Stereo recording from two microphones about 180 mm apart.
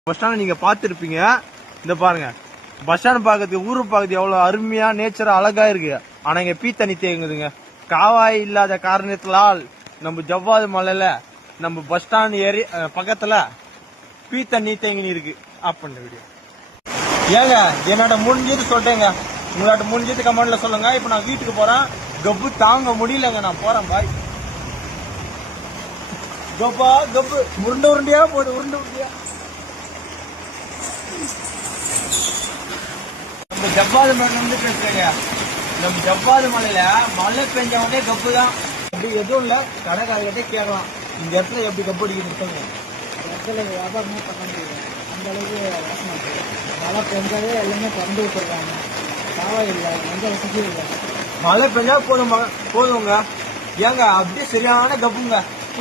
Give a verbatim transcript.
Bus stand நீங்க பாத்துருப்பீங்க. இந்த பாருங்க, பஸ் ஸ்டாண்ட் பாக்கிறதுக்கு ஊரு பாக்கிறதுக்கு எவ்வளவு அருமையா நேச்சரா அழகா இருக்கு. ஆனா இங்க பீ தண்ணி தேங்குதுங்க. காவாய் இல்லாத காரணத்தினால் நம்ம ஜவ்வாது மலையில நம்ம பஸ் ஸ்டாண்ட் ஏரி பக்கத்துல பீ தண்ணி தேங்கி இருக்கு. ஆப் பண்ண வீடியோ ஏங்க என்னோட முடிஞ்சது சொல்றேங்க. உங்களோட முடிஞ்சது கமெண்ட்ல சொல்லுங்க. இப்ப நான் வீட்டுக்கு போறேன். கப்பு தாங்க முடியலங்க. நான் போறேன். பாய். கப்பா கப்பு உருண்டை உருண்டையா போடு. உருண்டை உருண்டையா நம்ம ஜவ்வாது மலை வந்து பேசுறேங்க. நம்ம ஜவ்வாது மலையில மழை பெஞ்ச உடனே கப்பு தான். அப்படி எதுவும் இல்ல. கடைக்காரர்கிட்டே கேட்கலாம் இந்த இடத்துல எப்படி கப்பு அடிக்கணும் சொல்லுங்க. இடத்துல வியாபாரமே பண்ண முடியாது. அந்த அளவுக்கு மழை பெஞ்சாவே எல்லாமே திறந்து விட்டுறாங்க. காவா இல்லை, எந்த வசதியும் இல்லை. மழை பெஞ்சா போதும் போதுங்க. ஏங்க அப்படியே சரியான கப்புங்க.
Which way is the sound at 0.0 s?
15° left (ahead or behind).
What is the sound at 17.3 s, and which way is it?
Speech, 25° left (ahead or behind).